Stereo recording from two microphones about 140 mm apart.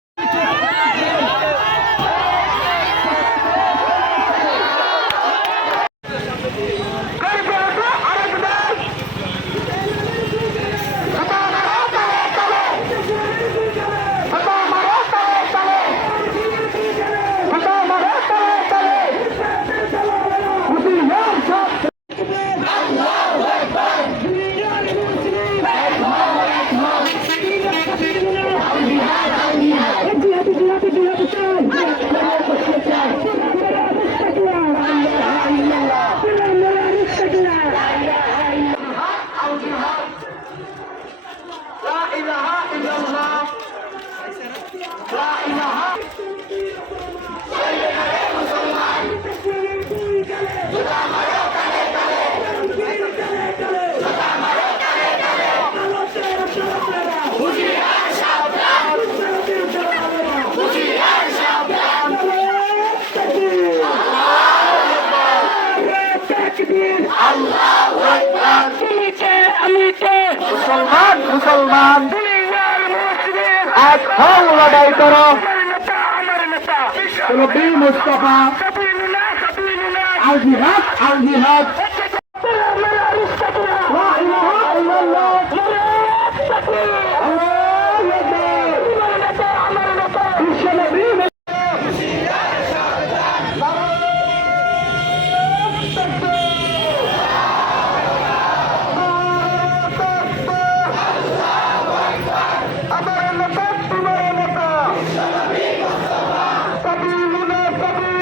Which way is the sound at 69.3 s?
50° left (ahead or behind).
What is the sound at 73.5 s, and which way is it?
A man's voice, 20° left (ahead or behind).